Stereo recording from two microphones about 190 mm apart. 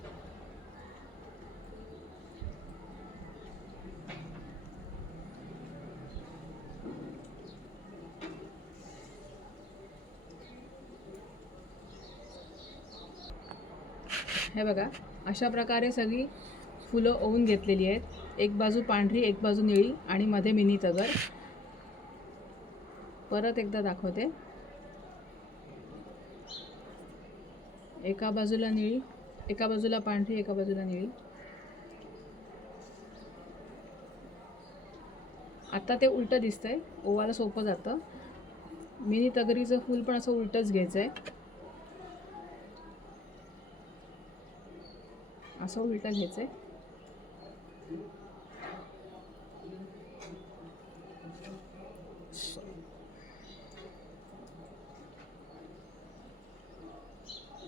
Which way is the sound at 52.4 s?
40° left (ahead or behind).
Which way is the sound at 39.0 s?
40° left (ahead or behind).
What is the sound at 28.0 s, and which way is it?
Speech, 45° left (ahead or behind).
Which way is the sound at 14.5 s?
50° left (ahead or behind).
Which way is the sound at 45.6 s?
40° left (ahead or behind).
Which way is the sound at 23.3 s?
45° left (ahead or behind).